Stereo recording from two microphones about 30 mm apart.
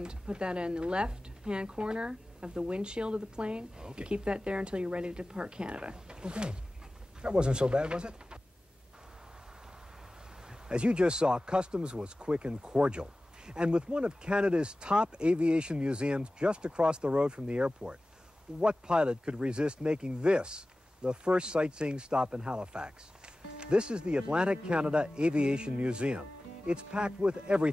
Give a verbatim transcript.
Put that in the left-hand corner of the windshield of the plane. Okay. Keep that there until you're ready to depart Canada. Okay. That wasn't so bad, was it? As you just saw, customs was quick and cordial. And with one of Canada's top aviation museums just across the road from the airport, what pilot could resist making this the first sightseeing stop in Halifax? This is the Atlantic Canada Aviation Museum. It's packed with everything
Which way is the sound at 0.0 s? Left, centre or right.
Right.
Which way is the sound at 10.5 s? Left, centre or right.
Right.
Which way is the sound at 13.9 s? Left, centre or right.
Right.